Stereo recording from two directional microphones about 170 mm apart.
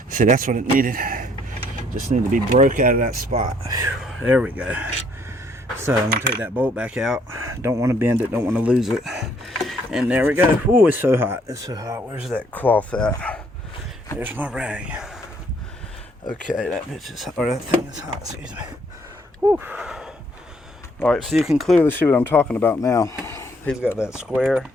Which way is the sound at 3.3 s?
40° right (ahead or behind).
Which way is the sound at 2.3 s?
50° right (ahead or behind).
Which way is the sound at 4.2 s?
10° right (ahead or behind).